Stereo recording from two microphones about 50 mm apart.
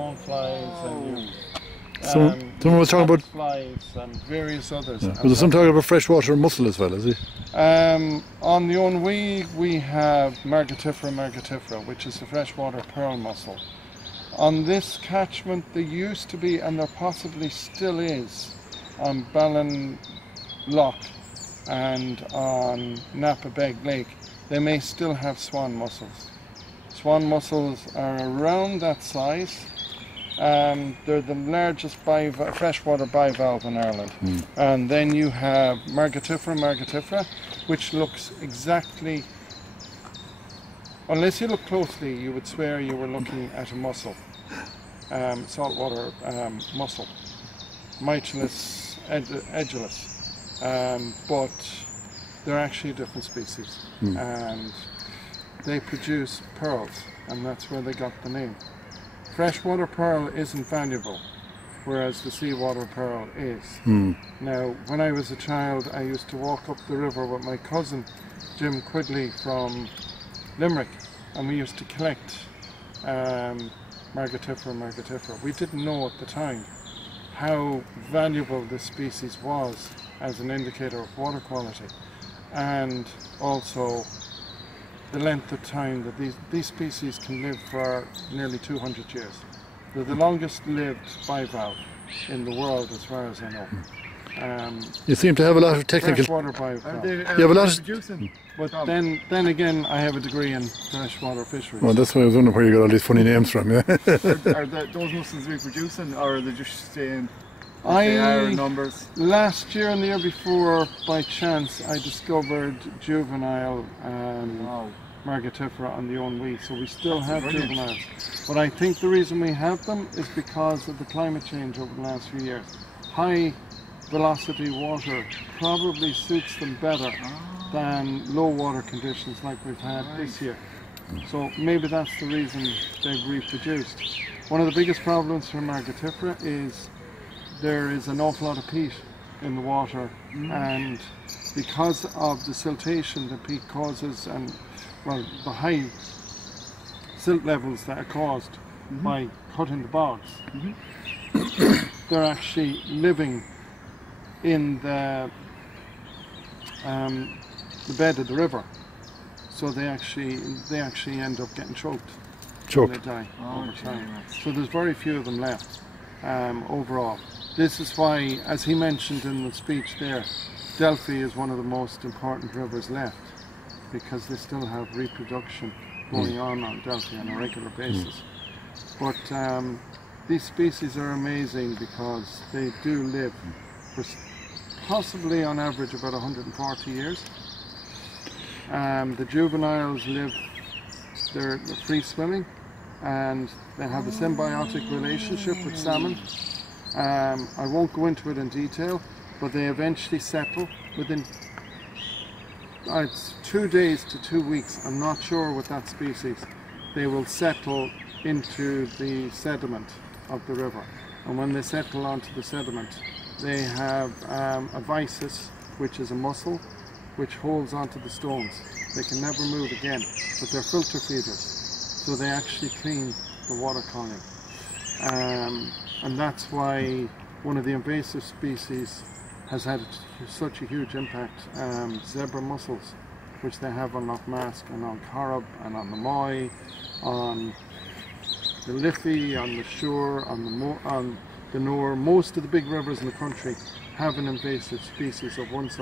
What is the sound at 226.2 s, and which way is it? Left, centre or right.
Speech, centre.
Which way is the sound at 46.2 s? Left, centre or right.
Right.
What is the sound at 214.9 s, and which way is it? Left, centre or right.
Speech, centre.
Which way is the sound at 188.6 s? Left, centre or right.
Centre.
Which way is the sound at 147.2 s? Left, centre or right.
Centre.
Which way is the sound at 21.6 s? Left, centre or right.
Centre.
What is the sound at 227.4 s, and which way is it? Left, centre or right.
Speech, right.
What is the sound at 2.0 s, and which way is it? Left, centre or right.
Speech, centre.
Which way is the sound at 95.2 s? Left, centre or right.
Centre.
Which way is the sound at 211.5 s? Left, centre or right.
Centre.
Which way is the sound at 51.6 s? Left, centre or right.
Centre.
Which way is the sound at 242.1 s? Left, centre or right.
Centre.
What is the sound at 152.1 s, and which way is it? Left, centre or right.
Cricket, centre.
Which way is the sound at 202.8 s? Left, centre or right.
Centre.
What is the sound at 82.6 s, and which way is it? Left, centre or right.
Speech, centre.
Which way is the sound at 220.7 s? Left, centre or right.
Centre.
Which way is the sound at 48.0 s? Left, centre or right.
Centre.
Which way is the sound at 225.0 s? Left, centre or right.
Centre.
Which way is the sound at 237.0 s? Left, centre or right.
Right.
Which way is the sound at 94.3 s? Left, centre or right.
Centre.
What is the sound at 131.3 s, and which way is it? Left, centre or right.
Speech, centre.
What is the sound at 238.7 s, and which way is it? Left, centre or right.
Speech, centre.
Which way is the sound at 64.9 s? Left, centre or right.
Centre.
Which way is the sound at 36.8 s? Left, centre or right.
Centre.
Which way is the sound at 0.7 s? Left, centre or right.
Centre.